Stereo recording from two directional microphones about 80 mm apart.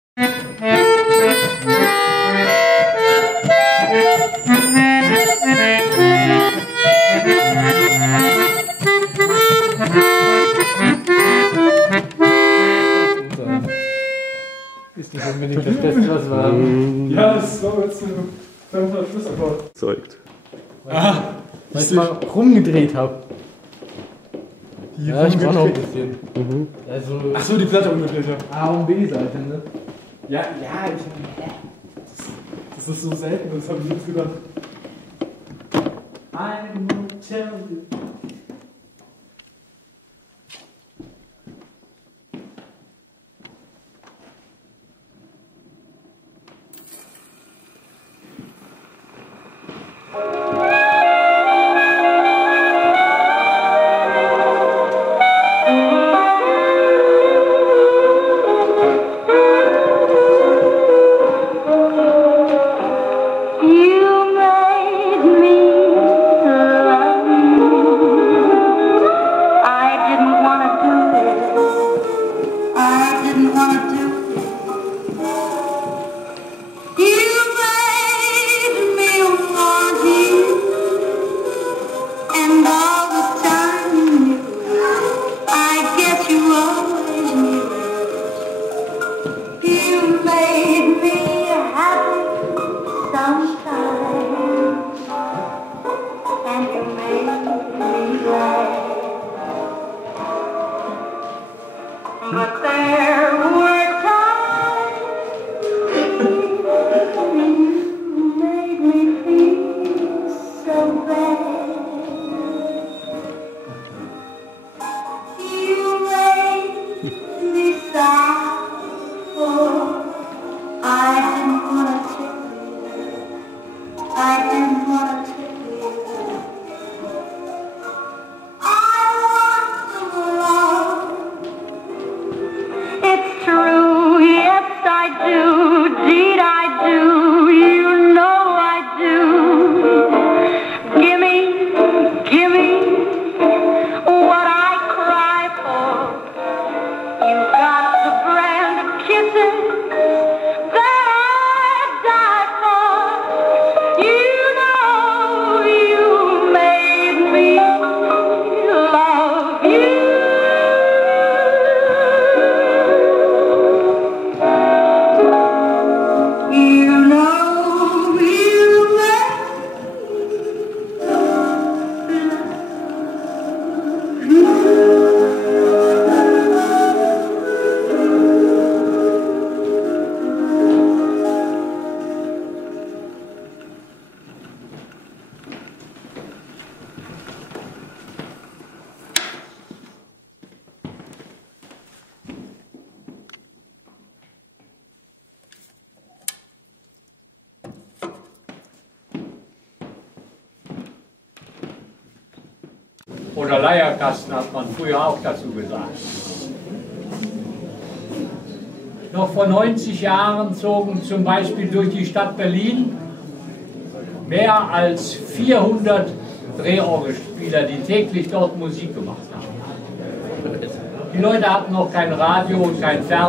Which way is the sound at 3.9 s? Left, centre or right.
Centre.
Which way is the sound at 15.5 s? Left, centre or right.
Left.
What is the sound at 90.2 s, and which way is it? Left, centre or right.
Music, centre.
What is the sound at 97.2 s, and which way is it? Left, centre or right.
Music, centre.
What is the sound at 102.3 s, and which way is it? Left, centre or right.
Music, centre.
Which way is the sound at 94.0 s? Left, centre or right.
Centre.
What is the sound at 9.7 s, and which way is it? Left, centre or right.
Music, centre.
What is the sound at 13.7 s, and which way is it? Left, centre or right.
Music, centre.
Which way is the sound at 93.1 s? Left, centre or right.
Centre.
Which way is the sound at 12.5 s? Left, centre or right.
Centre.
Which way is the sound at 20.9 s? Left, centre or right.
Centre.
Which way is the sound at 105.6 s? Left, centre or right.
Centre.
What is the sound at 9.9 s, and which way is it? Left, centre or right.
Music, centre.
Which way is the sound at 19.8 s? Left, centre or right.
Right.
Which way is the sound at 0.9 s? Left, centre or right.
Centre.